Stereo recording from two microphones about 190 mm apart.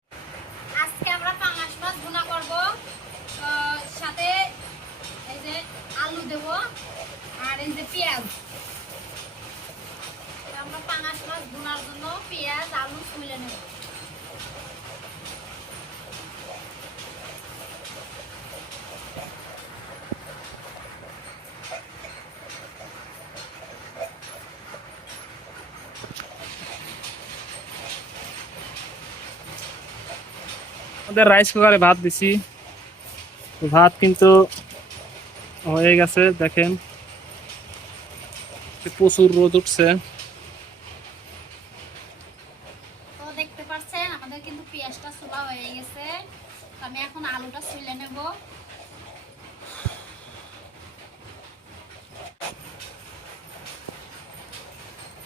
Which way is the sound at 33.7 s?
15° left (ahead or behind).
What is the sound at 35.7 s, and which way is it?
Speech, 10° left (ahead or behind).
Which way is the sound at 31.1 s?
10° left (ahead or behind).